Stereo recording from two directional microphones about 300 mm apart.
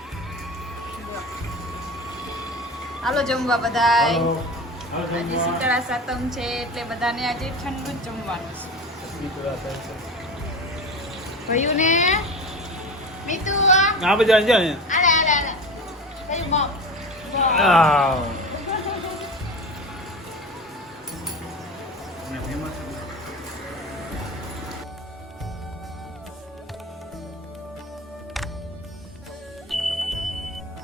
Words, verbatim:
હાલો જમવા બધાય. આજે શીતળા સાતમ છે એટલે બધાને આજે ઠંડુ જ જમવાનું છે. ભયું ને મીતુ આ બધા આલે આલે આલે ભયું મો આ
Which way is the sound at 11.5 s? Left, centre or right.
Left.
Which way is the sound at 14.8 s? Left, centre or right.
Left.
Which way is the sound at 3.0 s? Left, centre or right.
Centre.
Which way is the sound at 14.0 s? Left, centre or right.
Centre.